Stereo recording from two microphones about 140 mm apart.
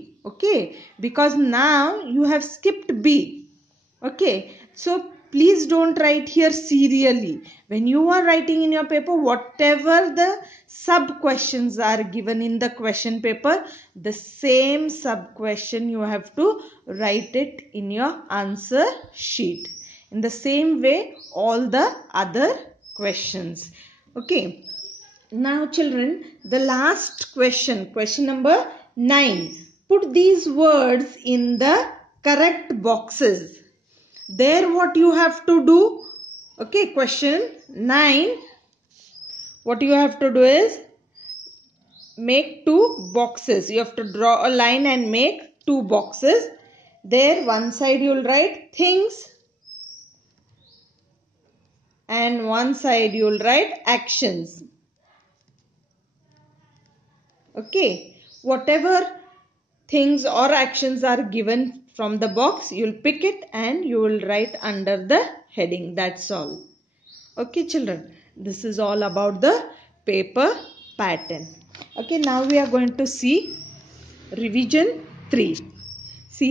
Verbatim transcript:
Okay, because now you have skipped B. Okay, so please don't write here serially. When you are writing in your paper, whatever the sub questions are given in the question paper, the same sub question you have to write it in your answer sheet. In the same way, all the other questions. Okay. Now children, the last question, question number nine. Put these words in the correct boxes. There what you have to do, okay, question nine, what you have to do is make two boxes. You have to draw a line and make two boxes. There one side you will write things and one side you will write actions. Okay, whatever things or actions are given from the box, you will pick it and you will write under the heading. That's all. Okay children, this is all about the paper pattern. Okay, now we are going to see revision three.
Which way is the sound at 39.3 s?
15° right (ahead or behind).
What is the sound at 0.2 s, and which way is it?
A woman's voice, 20° right (ahead or behind).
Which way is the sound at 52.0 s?
20° right (ahead or behind).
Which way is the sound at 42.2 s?
10° right (ahead or behind).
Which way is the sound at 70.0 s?
10° right (ahead or behind).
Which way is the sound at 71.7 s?
35° right (ahead or behind).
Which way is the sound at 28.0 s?
30° right (ahead or behind).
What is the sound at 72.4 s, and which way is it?
A woman's voice, 10° right (ahead or behind).